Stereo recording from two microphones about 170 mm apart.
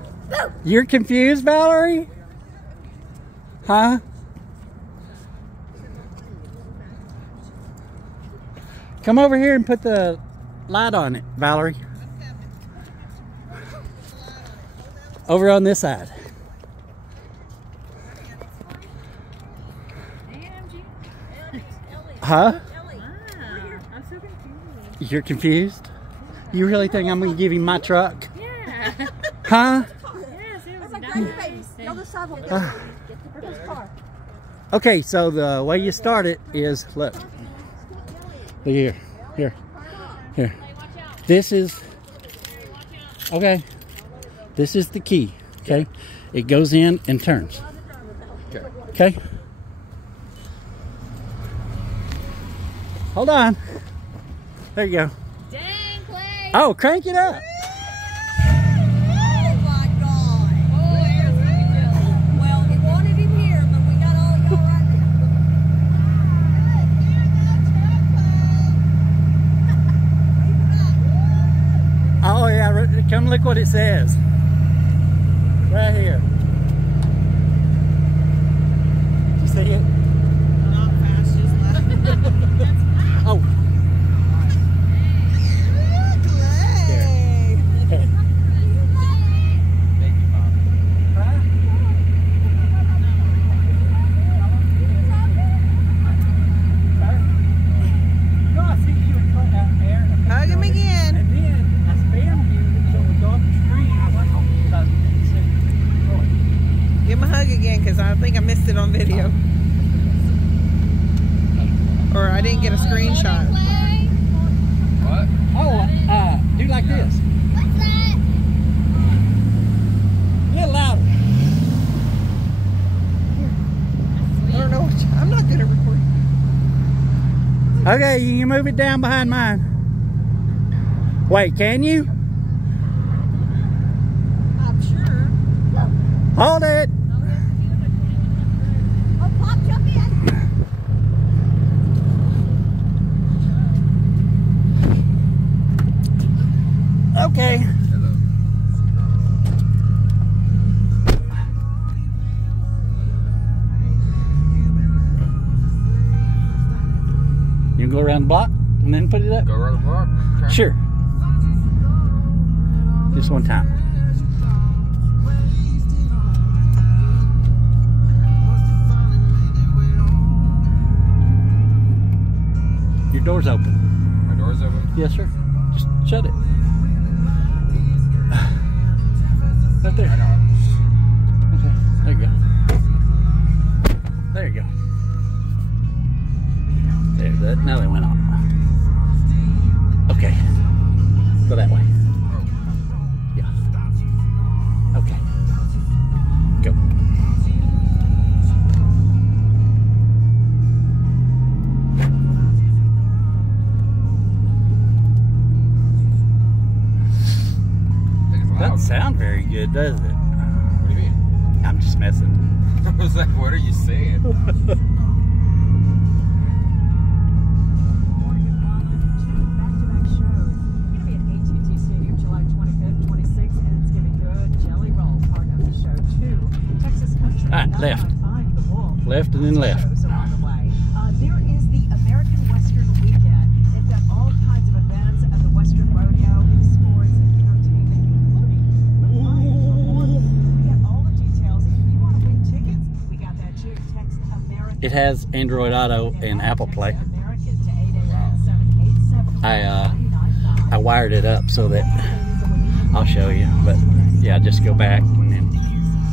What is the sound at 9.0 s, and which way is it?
Speech, centre (ahead or behind).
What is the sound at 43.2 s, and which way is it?
Speech, 40° left (ahead or behind).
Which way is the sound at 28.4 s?
90° right.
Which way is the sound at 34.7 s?
20° left (ahead or behind).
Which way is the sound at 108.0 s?
10° left (ahead or behind).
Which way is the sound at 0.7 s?
10° left (ahead or behind).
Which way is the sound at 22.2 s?
20° right (ahead or behind).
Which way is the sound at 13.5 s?
10° right (ahead or behind).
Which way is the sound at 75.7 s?
30° right (ahead or behind).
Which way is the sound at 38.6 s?
50° left (ahead or behind).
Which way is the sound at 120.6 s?
35° left (ahead or behind).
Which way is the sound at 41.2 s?
55° left (ahead or behind).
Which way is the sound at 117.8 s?
55° right (ahead or behind).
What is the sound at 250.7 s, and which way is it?
Speech, 20° right (ahead or behind).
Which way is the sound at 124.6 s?
20° right (ahead or behind).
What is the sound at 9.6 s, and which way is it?
Speech, 15° right (ahead or behind).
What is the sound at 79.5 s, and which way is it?
Vehicle, 25° right (ahead or behind).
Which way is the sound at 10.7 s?
30° right (ahead or behind).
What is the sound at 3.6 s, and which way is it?
Speech, 15° left (ahead or behind).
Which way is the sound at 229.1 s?
10° right (ahead or behind).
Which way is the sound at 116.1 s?
80° left.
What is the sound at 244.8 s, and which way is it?
Speech, 30° right (ahead or behind).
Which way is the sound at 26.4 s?
20° right (ahead or behind).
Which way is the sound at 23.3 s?
90° right.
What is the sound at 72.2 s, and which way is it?
Speech, 20° left (ahead or behind).